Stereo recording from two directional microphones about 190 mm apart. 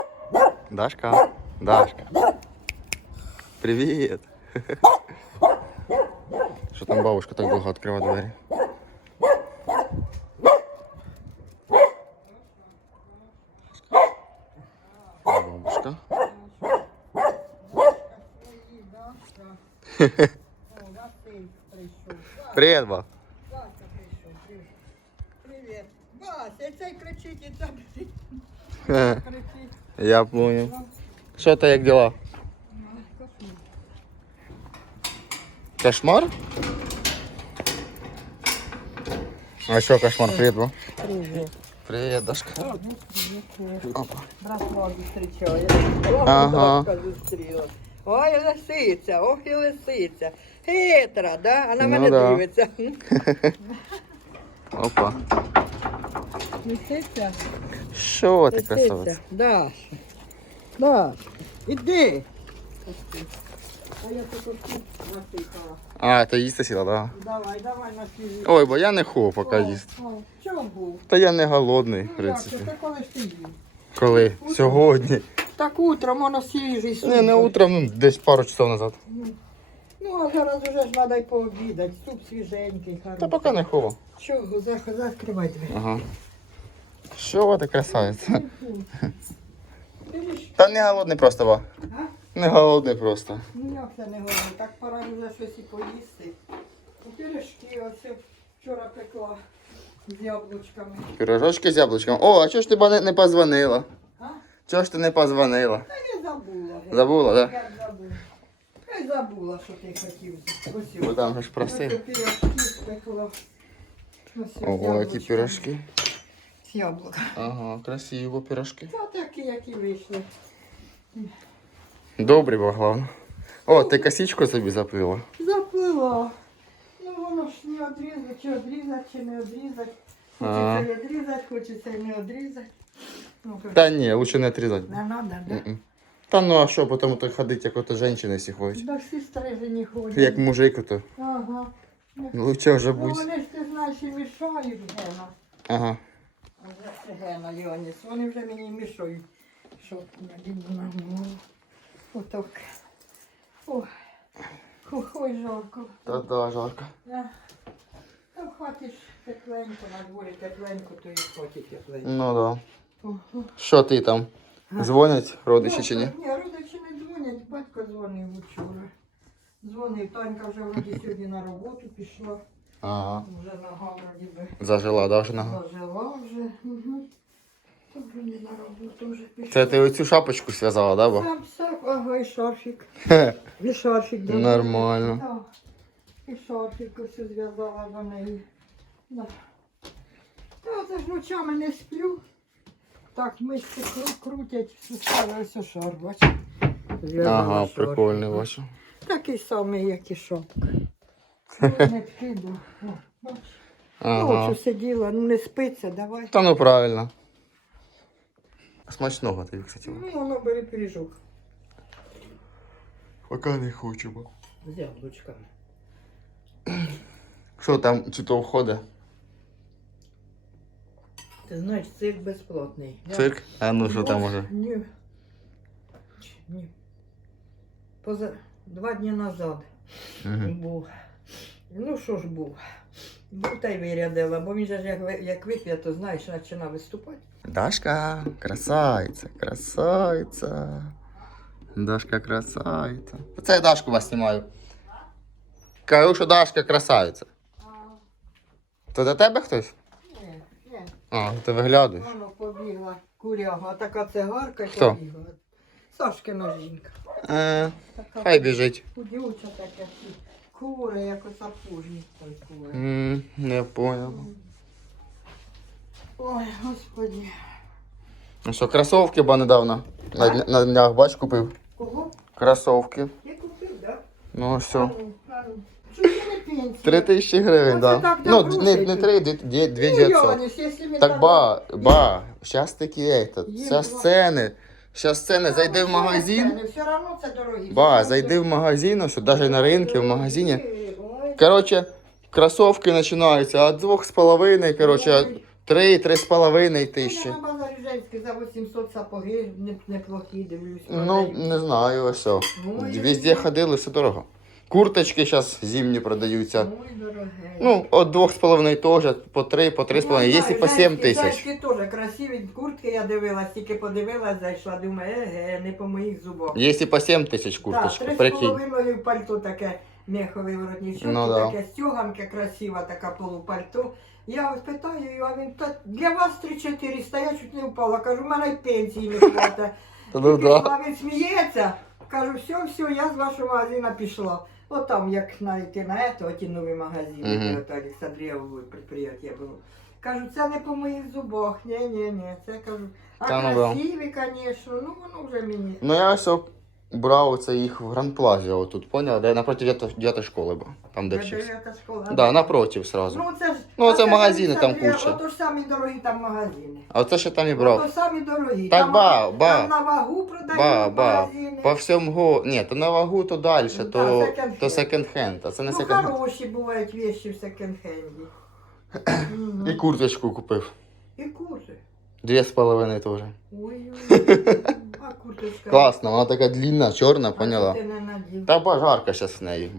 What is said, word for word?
Дашка, Дашка. Привіт. Що там бабушка так довго відкриває двері? Бабушка. Привіт, баб. Привіт. Вася, цей кричить і так кричить. Я понял. Що то, як дела? Кошмар? А що кошмар? Привіт, баб. Привіт. Привіт, Дашка. Опа. Брат зустрічає. Ага. Ой, лисиця, ох і лисиця. Хитра, да? А на мене ну, да. дивиться. Опа. Лисиця? Що ти красавець? Даша. Даша. Іди. А я тут насипала. А, ти їсти сіла, так? Да? Давай, давай насипала. Ой, бо я не хочу поки їсти. Чому був? Та я не голодний, в принципі. Ну, як, коли ж ти їв? Коли? Утром. Сьогодні. Так утром, воно свіжий суп. Не, не утром, ну, десь пару часов назад. Ну, а зараз вже ж треба й пообідати. Суп свіженький, хороший. Та поки не хочу. Чого? Закривай двері. Ага. Що ти красавець? Та не голодний просто, ба. А? Не голодний просто. Ну як це не голодний? Так пора вже щось і поїсти. Пиріжки оце вчора пекла з яблучками. Пирожочки з яблучками. О, а чого ж ти не, не позвонила? А? Чого ж ти не позвонила? Та я забула. Забула, так? Да? Я забула. Я забула, що ти хотів. Ось. Бо там ж просив. Ось пиріжки пекла. Ого, які пиріжки. З яблука. Ага, красиво пиріжки. Та такі, які вийшли. Добрі, бо головне. О, ти косичку собі заплила? Заплила. Ну воно ж не одрізати, чи одрізати, чи не одрізати. Хочеться і одрізати, хочеться і не одрізати. Ну, та ні, лучше не отрізати. Не треба, да? Mm-mm. Та ну а що, потім то ходить, як ото жінки всі ходять. Да всі стрижені ходять. Як мужик ото. Ага. Лучше вже будь. Ну вони ж, ти знаєш, і мішають Гена. Ага. Вже Гена, Леоніс, вони вже мені мішають. Що на мову. Отак. Ой, ой, жарко. Та да, жарко. Та в хаті ж тепленько, на дворі тепленько, то і в хаті тепленько. Ну да. Ага. Що ти там? Дзвонять родичі чи ні? Ні, родичі не дзвонять, батько дзвонив вчора. Дзвонив, Танька вже вроді сьогодні на роботу пішла. Ага. Вже нога вроді би. Зажила, да, вже нога? Зажила вже, угу. Вже на роботу вже пішла. Це ти оцю шапочку зв'язала, да, бо? Сам все, ага, і шарфік. І шарфік. Да. Нормально. Так. І шарфік все зв'язала до неї. Да. Та це ж ночами не сплю. Так, мишці крутять, сустави, ось шар, бачиш? Ага, прикольний, бачу. Такий самий, як і шапка. Нитки, бачиш. Ага. Ночу сиділа, ну не спиться, давай. Та ну правильно. Смачного тобі, кстати. Ну, воно бери пиріжок. Пока не хочемо. З яблучками. Що там, чи то входить? Ти знаєш, цирк безплатний. Цирк? А ну що там уже? Ні. Ні. Поза... Два дні назад угу. був. Ну що ж був? Був та й вирядила, бо він же як, як вип'є, то знаєш, починає виступати. Дашка, красавиця, красавиця. Дашка красавиця. Це я Дашку вас знімаю. Кажу, що Дашка красавиця. А... То до тебе хтось? Ні, ні. А, ти виглядаєш. Мама побігла, куряга, така цигарка і побігла. Сашкина жінка. Е, хай біжить. Худюча таке, кури, як сапожні кури. Mm, не понял. Ой, господи. Ну що, кросовки ба недавно на, на днях, бач, купив. Кого? Кросовки. Я купив, так? Да? Ну все. Три тисячі гривень, так. Да. Ну, не, не три, дві дев'ятсот. Так, ба, ба, зараз такі, этот, зараз ціни. Зараз ціни, зайди в магазин. Все одно це дорогі. Ба, зайди в магазин, ось, навіть на ринку, в магазині. Коротше, кросовки починаються від двох з половиною, коротше, три, три з половиною тисячі. Я на базарі женський за вісімсот сапоги, неплохі, дивлюсь. Ну, не знаю, ось. Везде ходили, все дорого. Курточки зараз зимні продаються. Ой, дороге. Ну, от двох з половиною теж, по три, по три з половиною, є і по сім тисяч. Женські теж красиві куртки, я дивилась, тільки подивилась, зайшла, думаю, еге, не по моїх зубах. Є і по сім тисяч курточки, прикинь. Так, три з половиною пальто таке, меховий воротничок, ну, таке да. Стюганка красива, така полупальто. Я ось питаю, а він, для вас три-чотири, я чуть не впала, кажу, в мене й пенсії не хватає. А він сміється, кажу, все, все, я з вашого магазину пішла. От там, як знайти на це, оті нові магазини, mm-hmm. от Олександрієвої підприємства було. Кажу, це не по моїх зубах, ні-ні-ні, це кажу. А там красиві, звісно, ну воно вже мені. Ну я ось брав це їх в Гранд-Плазі, отут, поняла, де напроти дев'ятої школи був, там де вчився. дев'ята школа? Так, да, напротив сразу. Ну це ж, ну, це магазини там куча. Ото ж самі дорогі там магазини. А оце ще там і брав. Ото самі дорогі. Так, там, ба, ба. Там на вагу продають ба, магазини. По всьому го... Ні, то на вагу, то далі, то, то, то секонд-хенд, а це не секонд-хенд. Ну хороші бувають вещі в секонд-хенді. І курточку купив. І курти. Дві з половиною теж. Ой-ой-ой. А курточка? Класно, вона така длинна, чорна, поняла? Та ба, жарко зараз в неї.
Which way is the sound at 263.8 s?
15° left (ahead or behind).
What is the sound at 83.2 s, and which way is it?
Speech, 5° left (ahead or behind).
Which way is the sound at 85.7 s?
5° left (ahead or behind).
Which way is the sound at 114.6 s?
15° left (ahead or behind).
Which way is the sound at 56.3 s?
55° left (ahead or behind).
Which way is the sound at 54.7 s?
10° left (ahead or behind).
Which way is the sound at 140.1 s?
15° right (ahead or behind).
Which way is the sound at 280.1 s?
55° left (ahead or behind).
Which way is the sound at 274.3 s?
10° left (ahead or behind).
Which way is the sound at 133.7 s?
10° right (ahead or behind).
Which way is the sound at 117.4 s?
Centre (ahead or behind).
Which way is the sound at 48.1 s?
50° left (ahead or behind).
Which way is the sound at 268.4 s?
Centre (ahead or behind).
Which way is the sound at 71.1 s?
10° left (ahead or behind).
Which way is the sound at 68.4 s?
Centre (ahead or behind).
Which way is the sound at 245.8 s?
5° left (ahead or behind).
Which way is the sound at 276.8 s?
5° left (ahead or behind).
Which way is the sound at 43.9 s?
15° left (ahead or behind).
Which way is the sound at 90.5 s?
15° left (ahead or behind).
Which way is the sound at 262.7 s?
Centre (ahead or behind).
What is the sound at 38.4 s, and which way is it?
Mechanisms, 5° left (ahead or behind).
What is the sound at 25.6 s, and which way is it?
A woman's voice, centre (ahead or behind).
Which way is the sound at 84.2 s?
50° left (ahead or behind).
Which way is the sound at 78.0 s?
20° left (ahead or behind).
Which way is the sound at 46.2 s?
15° left (ahead or behind).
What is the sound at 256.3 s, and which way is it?
Speech, 55° left (ahead or behind).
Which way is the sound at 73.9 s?
10° left (ahead or behind).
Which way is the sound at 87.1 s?
5° left (ahead or behind).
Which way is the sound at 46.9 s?
55° left (ahead or behind).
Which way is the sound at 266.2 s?
35° left (ahead or behind).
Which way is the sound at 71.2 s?
15° left (ahead or behind).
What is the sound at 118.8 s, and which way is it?
Speech, centre (ahead or behind).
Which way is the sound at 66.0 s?
5° left (ahead or behind).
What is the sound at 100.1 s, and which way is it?
A man's voice, 20° left (ahead or behind).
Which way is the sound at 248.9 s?
15° left (ahead or behind).